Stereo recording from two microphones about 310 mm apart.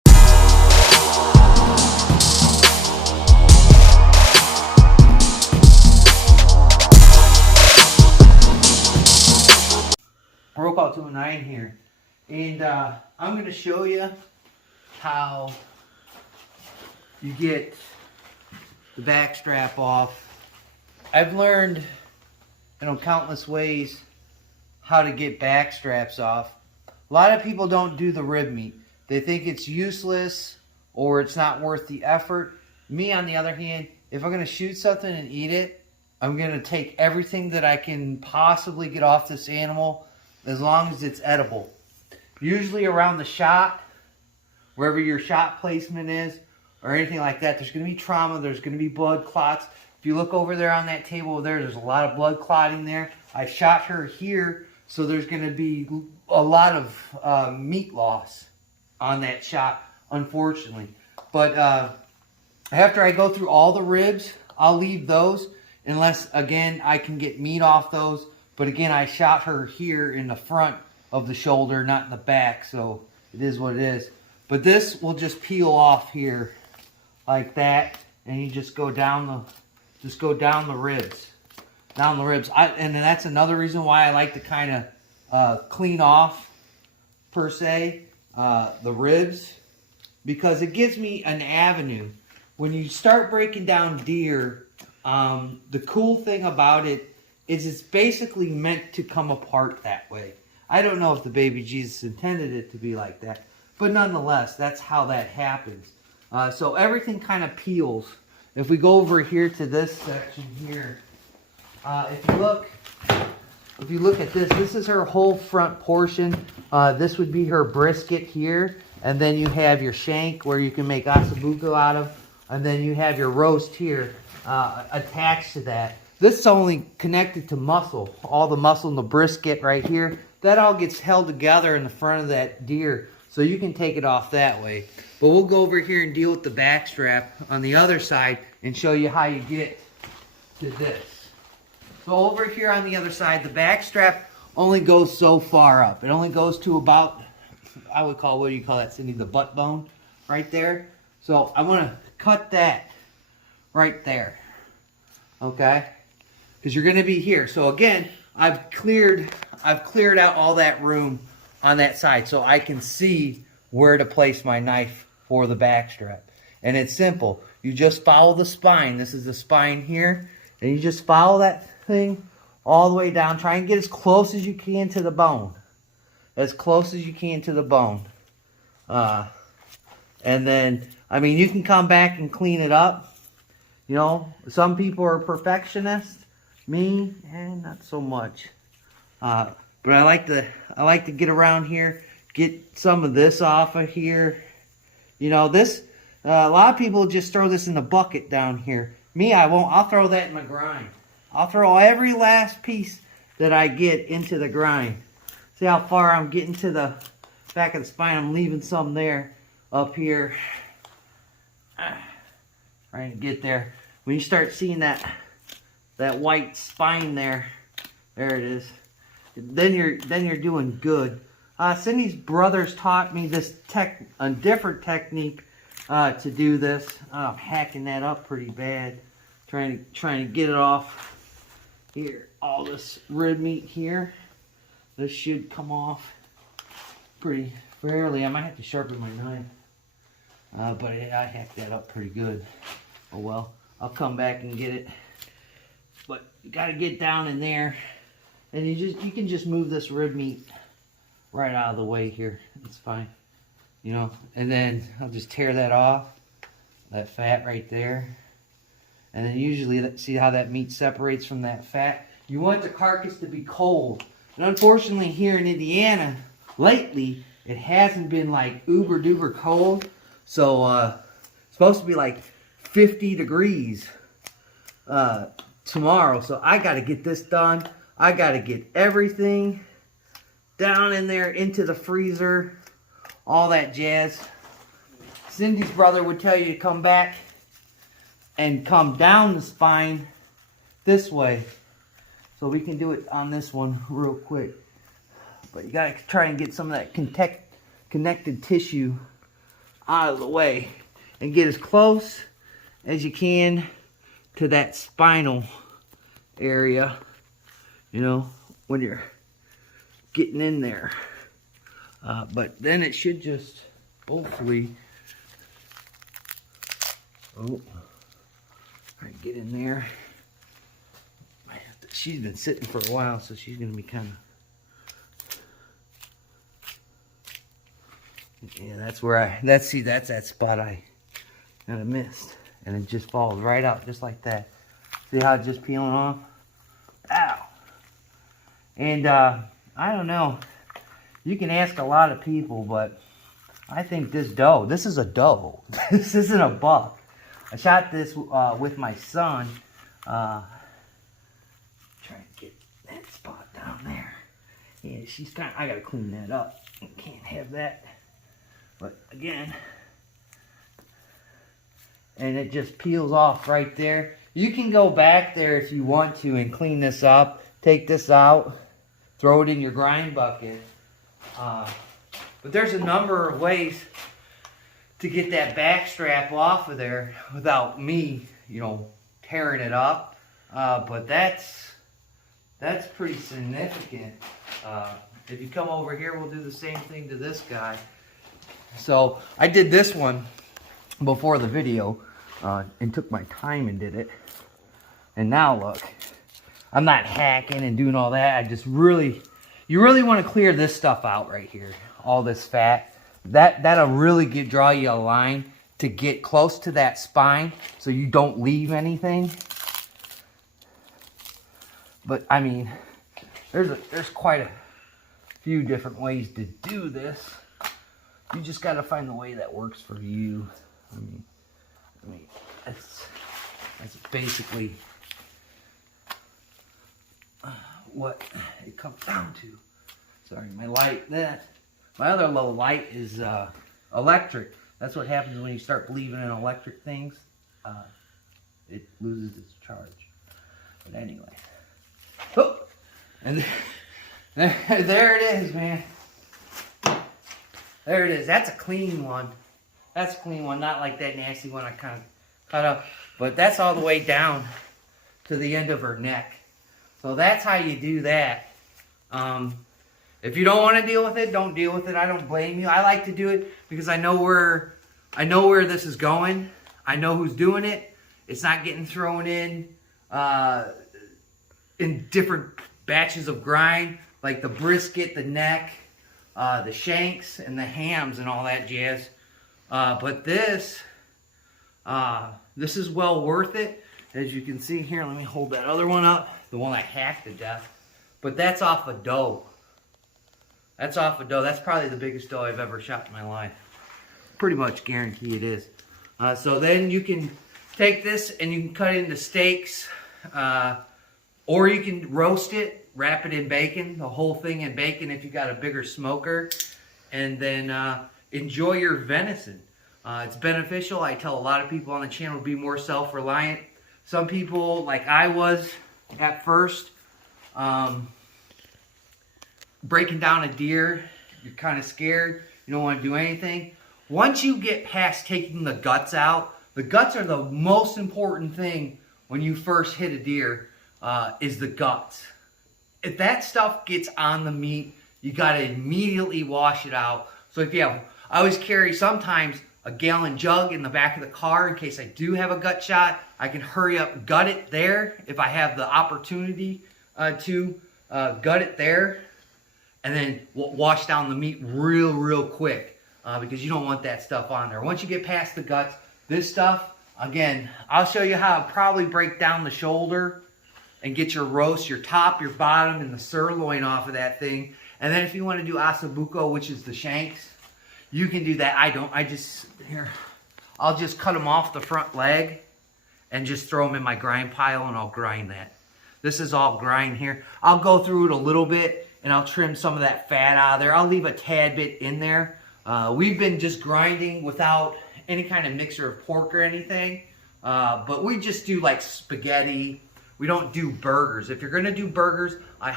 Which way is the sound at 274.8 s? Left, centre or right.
Centre.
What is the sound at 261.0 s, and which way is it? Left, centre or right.
Speech, right.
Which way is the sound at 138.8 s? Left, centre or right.
Centre.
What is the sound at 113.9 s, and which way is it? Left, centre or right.
Speech, centre.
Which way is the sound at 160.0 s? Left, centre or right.
Right.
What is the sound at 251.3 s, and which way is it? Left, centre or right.
Speech, right.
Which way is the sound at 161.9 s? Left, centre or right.
Right.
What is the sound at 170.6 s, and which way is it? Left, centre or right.
Speech, right.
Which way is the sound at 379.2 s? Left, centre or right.
Centre.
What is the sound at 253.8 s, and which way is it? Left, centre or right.
Speech, right.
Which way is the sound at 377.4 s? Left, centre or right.
Centre.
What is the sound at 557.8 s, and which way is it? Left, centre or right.
Speech, centre.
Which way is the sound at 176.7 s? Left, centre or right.
Right.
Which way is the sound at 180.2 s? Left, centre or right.
Centre.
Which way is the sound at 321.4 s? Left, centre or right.
Left.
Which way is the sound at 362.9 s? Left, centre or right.
Centre.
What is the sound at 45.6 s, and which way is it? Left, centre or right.
Speech, centre.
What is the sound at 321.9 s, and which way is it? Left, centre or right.
Speech, left.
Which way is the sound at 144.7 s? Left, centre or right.
Right.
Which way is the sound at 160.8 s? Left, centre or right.
Right.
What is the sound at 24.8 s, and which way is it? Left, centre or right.
A man's voice, centre.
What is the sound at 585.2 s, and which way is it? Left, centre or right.
A man's voice, centre.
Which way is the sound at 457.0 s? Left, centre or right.
Centre.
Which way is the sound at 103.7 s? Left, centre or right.
Centre.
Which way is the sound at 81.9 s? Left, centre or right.
Centre.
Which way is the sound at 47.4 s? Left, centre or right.
Centre.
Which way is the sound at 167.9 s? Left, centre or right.
Right.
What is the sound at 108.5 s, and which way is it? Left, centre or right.
Speech, right.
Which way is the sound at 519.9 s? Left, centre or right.
Centre.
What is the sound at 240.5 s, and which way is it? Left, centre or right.
Speech, right.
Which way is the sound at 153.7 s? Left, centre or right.
Centre.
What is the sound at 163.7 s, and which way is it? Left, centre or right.
Speech, right.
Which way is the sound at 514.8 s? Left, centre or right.
Centre.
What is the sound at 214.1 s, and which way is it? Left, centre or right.
Speech, centre.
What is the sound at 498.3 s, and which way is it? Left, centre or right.
Speech, centre.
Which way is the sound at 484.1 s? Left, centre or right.
Centre.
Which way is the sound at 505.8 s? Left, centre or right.
Centre.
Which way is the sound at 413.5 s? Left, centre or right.
Centre.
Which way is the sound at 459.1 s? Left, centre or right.
Centre.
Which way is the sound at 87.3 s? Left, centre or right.
Right.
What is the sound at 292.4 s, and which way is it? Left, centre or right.
Speech, centre.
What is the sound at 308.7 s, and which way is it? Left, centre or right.
Speech, centre.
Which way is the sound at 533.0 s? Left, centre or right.
Centre.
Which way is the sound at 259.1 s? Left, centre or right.
Right.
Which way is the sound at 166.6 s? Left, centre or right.
Right.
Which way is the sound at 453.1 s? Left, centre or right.
Centre.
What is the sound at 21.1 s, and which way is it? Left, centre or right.
Speech, centre.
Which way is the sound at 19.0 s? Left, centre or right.
Centre.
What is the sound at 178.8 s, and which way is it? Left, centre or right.
Speech, centre.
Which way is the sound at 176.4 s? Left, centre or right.
Centre.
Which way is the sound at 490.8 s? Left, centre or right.
Centre.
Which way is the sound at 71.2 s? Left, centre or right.
Centre.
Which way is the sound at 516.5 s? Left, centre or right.
Left.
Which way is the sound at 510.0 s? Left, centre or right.
Centre.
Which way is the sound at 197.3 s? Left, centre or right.
Right.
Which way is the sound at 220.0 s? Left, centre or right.
Centre.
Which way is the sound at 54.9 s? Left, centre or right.
Centre.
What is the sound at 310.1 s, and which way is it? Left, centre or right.
Speech, centre.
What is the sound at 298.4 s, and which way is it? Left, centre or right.
Speech, centre.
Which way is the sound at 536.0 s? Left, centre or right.
Centre.